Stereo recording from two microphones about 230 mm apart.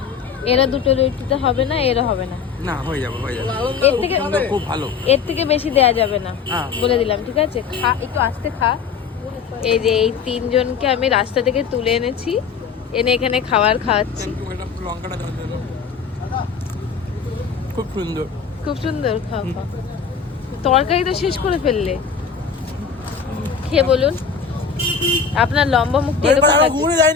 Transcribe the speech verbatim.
এরা দুটো রুটিতে হবে না, এরা হবে না। না হয়ে যাবে, হয়ে যাবে। এর থেকে খুব ভালো, এর থেকে বেশি দেয়া যাবে না, বলে দিলাম, ঠিক আছে? খা, একটু আস্তে খা। এই যে এই তিনজনকে আমি রাস্তা থেকে তুলে এনেছি, এনে এখানে খাবার খাওয়াচ্ছি। খুব সুন্দর, খুব সুন্দর। খাও খাও। তরকারি তো শেষ করে ফেললে। খেয়ে বলুন আপনার লম্বা মুখটা এরকম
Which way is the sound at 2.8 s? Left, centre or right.
Centre.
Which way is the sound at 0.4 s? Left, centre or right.
Left.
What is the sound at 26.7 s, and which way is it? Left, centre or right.
Speech, centre.